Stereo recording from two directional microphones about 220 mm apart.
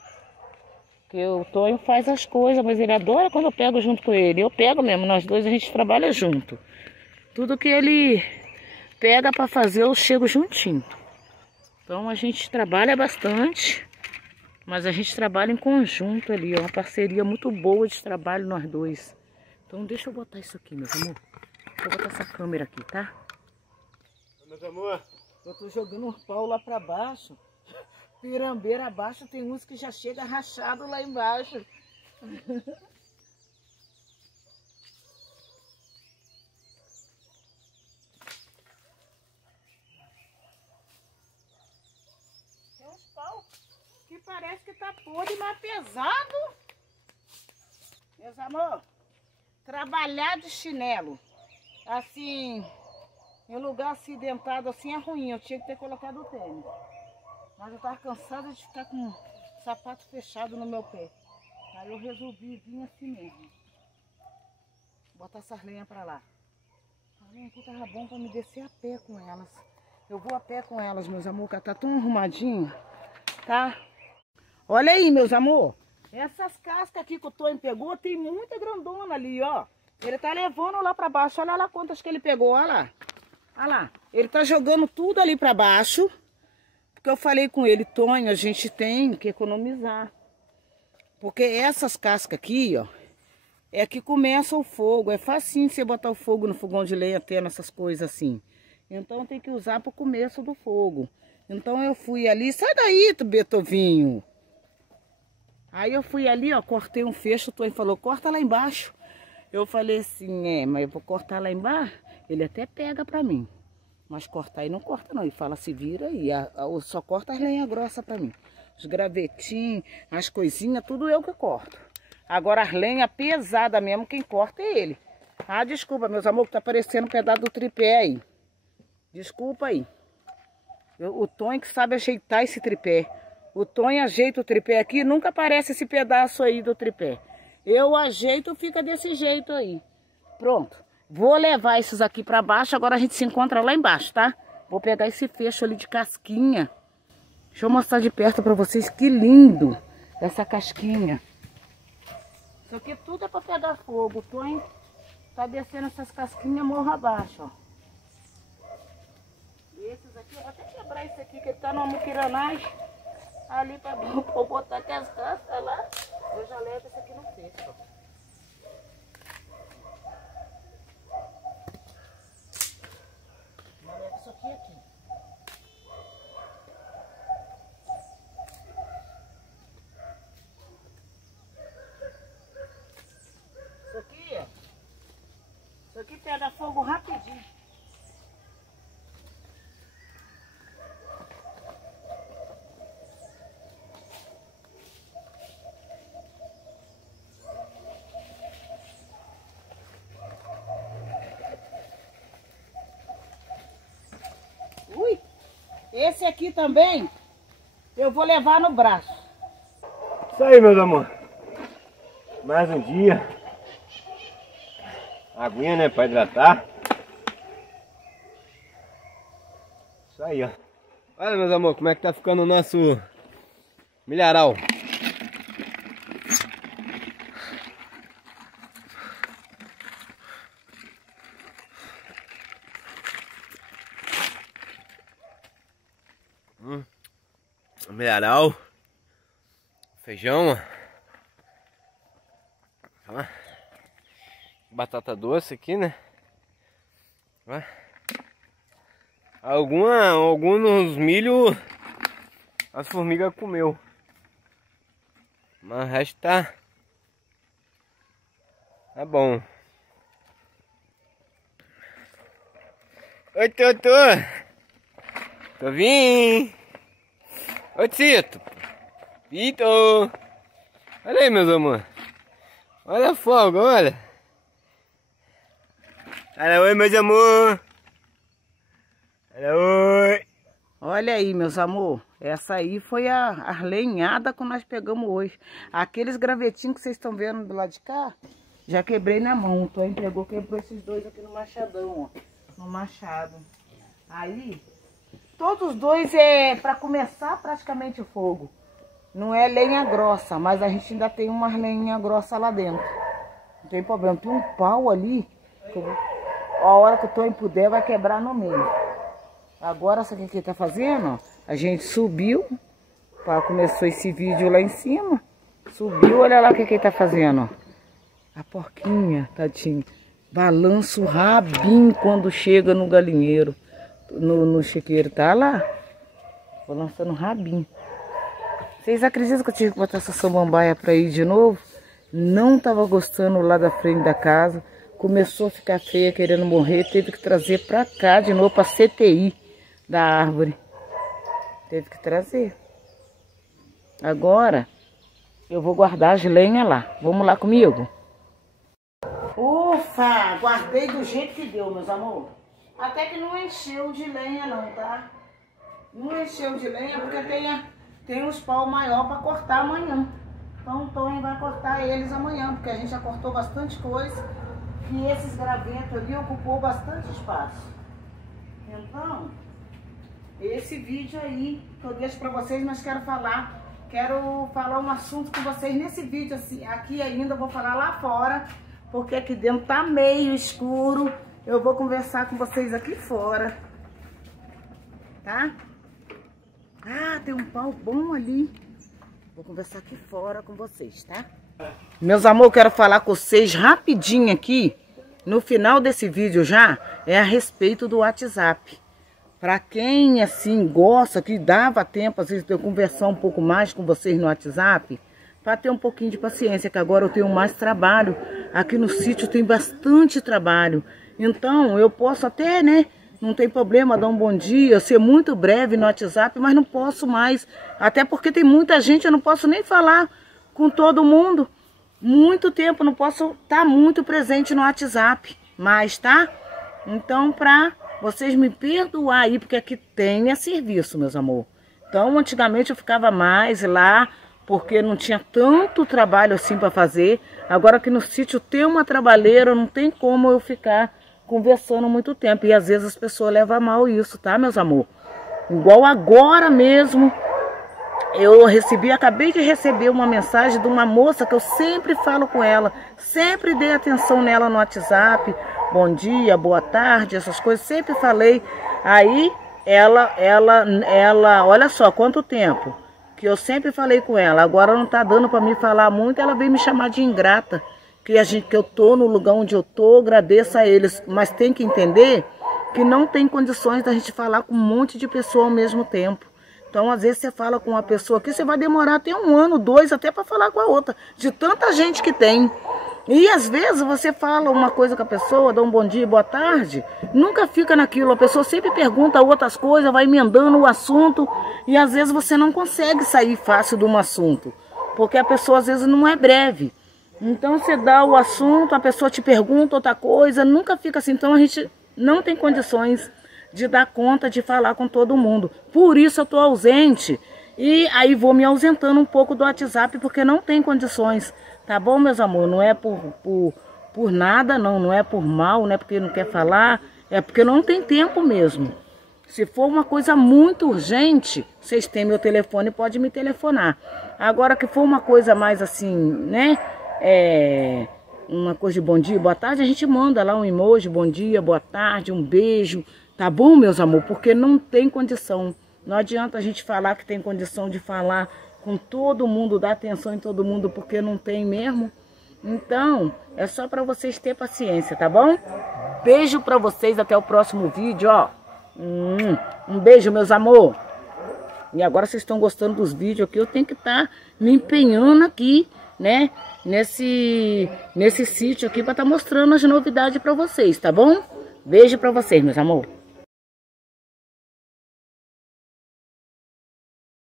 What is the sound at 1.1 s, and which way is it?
Speech, 25° left (ahead or behind).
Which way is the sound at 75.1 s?
40° left (ahead or behind).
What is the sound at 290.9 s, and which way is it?
Speech, 5° left (ahead or behind).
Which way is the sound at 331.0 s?
5° right (ahead or behind).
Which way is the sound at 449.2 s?
5° right (ahead or behind).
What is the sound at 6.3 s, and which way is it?
Speech, 10° right (ahead or behind).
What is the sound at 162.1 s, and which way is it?
Speech, 10° right (ahead or behind).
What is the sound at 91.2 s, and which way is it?
Speech, 40° right (ahead or behind).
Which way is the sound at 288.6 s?
50° right (ahead or behind).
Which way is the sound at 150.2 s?
25° right (ahead or behind).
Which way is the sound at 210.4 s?
5° left (ahead or behind).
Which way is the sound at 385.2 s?
10° left (ahead or behind).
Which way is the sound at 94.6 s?
30° right (ahead or behind).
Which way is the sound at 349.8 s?
15° right (ahead or behind).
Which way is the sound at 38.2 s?
5° left (ahead or behind).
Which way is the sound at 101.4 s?
35° right (ahead or behind).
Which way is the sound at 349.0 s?
Centre (ahead or behind).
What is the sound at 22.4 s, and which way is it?
Speech, 5° right (ahead or behind).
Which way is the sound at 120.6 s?
15° right (ahead or behind).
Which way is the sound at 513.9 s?
Centre (ahead or behind).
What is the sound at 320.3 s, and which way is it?
Speech, 55° right (ahead or behind).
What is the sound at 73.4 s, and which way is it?
Speech, 5° right (ahead or behind).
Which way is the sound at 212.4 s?
Centre (ahead or behind).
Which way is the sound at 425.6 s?
Centre (ahead or behind).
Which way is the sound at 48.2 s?
Centre (ahead or behind).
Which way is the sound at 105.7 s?
55° right (ahead or behind).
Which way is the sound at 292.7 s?
5° left (ahead or behind).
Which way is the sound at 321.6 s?
15° right (ahead or behind).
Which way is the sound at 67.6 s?
5° left (ahead or behind).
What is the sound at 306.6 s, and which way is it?
A woman's voice, 15° right (ahead or behind).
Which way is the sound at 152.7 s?
30° right (ahead or behind).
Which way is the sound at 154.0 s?
5° right (ahead or behind).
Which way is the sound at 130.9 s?
10° left (ahead or behind).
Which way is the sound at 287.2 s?
10° right (ahead or behind).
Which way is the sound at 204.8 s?
15° right (ahead or behind).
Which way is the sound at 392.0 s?
Centre (ahead or behind).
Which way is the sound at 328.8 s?
Centre (ahead or behind).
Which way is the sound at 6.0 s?
Centre (ahead or behind).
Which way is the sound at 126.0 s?
15° right (ahead or behind).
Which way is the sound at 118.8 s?
30° right (ahead or behind).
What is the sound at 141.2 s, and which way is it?
Speech, 15° right (ahead or behind).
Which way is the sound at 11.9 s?
5° right (ahead or behind).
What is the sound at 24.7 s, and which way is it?
Speech, 5° left (ahead or behind).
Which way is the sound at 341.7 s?
10° right (ahead or behind).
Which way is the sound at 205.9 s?
20° right (ahead or behind).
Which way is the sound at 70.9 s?
30° left (ahead or behind).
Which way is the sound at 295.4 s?
5° right (ahead or behind).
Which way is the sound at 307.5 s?
15° right (ahead or behind).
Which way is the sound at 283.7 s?
Centre (ahead or behind).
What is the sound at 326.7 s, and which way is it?
Speech, 5° left (ahead or behind).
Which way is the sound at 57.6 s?
Centre (ahead or behind).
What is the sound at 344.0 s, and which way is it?
Speech, centre (ahead or behind).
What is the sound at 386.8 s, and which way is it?
A woman's voice, 10° left (ahead or behind).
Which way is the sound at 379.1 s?
5° left (ahead or behind).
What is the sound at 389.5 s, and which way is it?
A woman's voice, 15° left (ahead or behind).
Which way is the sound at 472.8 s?
Centre (ahead or behind).